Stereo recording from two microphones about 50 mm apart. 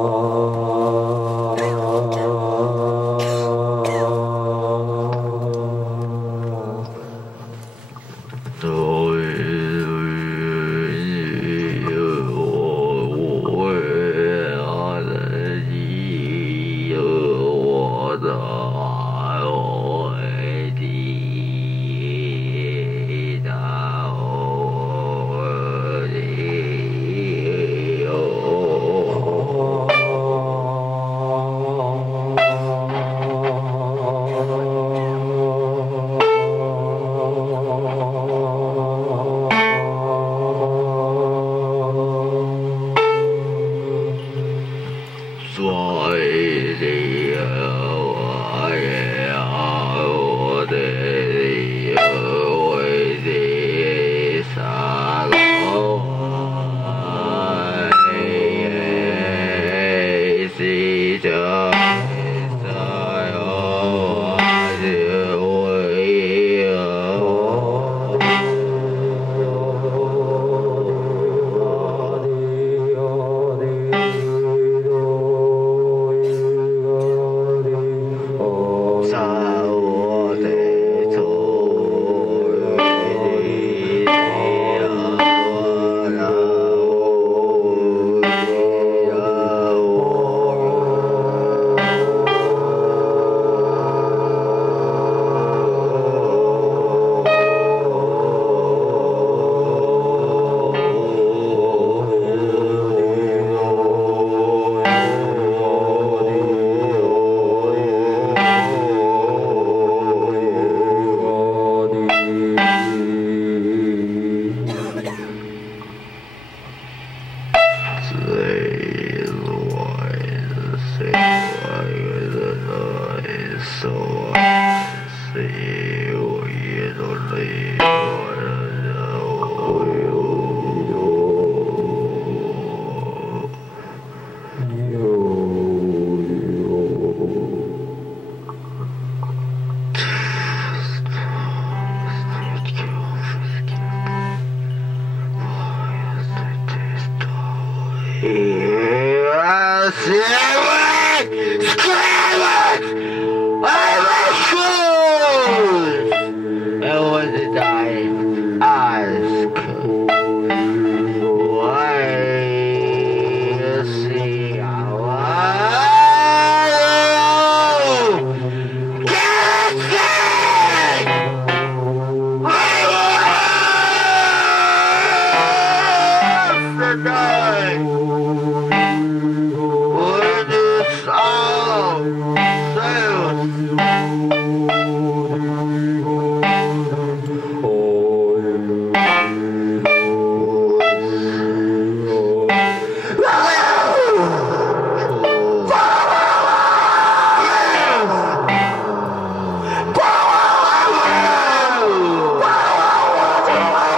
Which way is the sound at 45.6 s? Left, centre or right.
Centre.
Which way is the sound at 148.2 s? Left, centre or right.
Centre.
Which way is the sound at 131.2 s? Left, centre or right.
Right.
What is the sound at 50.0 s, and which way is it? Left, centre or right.
Music, centre.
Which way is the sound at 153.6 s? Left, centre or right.
Centre.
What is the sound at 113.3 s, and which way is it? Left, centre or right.
Chant, centre.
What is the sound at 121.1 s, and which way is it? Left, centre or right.
Music, centre.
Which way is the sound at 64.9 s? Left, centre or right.
Centre.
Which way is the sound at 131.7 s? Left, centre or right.
Centre.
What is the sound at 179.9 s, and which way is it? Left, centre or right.
Music, centre.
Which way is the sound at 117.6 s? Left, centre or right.
Centre.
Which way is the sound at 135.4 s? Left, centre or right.
Centre.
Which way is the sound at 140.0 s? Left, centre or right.
Centre.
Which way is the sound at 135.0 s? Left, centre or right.
Centre.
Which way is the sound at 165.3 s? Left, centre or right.
Centre.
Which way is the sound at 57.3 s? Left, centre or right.
Centre.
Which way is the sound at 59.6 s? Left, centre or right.
Centre.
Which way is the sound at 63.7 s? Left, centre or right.
Centre.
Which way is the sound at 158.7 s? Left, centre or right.
Centre.